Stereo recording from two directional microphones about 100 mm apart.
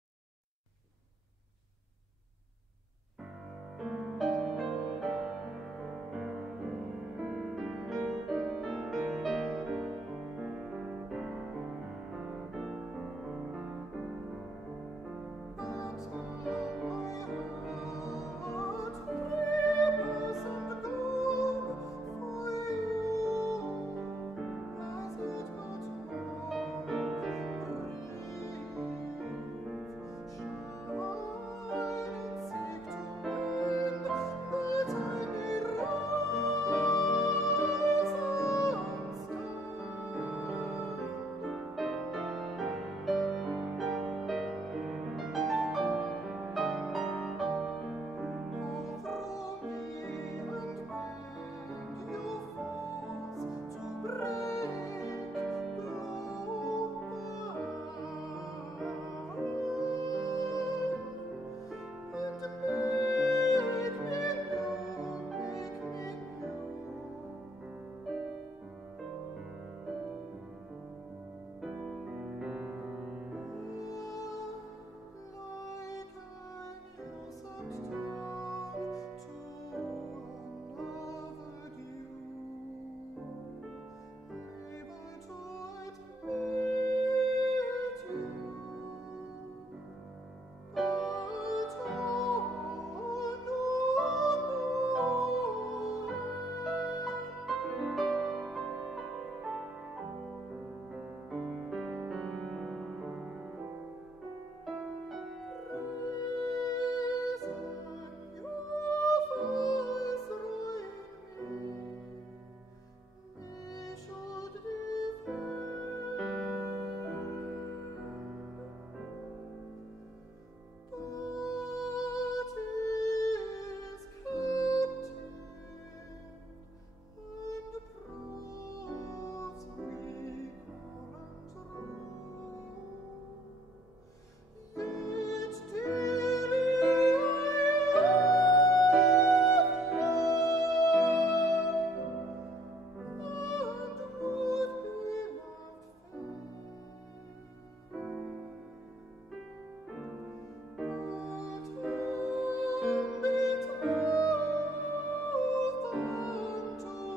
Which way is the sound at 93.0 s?
35° left (ahead or behind).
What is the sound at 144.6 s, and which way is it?
Music, 35° left (ahead or behind).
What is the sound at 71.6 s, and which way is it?
Music, centre (ahead or behind).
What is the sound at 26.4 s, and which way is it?
Music, centre (ahead or behind).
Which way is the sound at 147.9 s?
5° right (ahead or behind).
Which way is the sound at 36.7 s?
Centre (ahead or behind).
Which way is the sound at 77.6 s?
Centre (ahead or behind).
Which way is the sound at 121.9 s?
35° left (ahead or behind).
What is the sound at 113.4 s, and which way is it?
Music, 35° left (ahead or behind).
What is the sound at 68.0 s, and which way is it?
Music, centre (ahead or behind).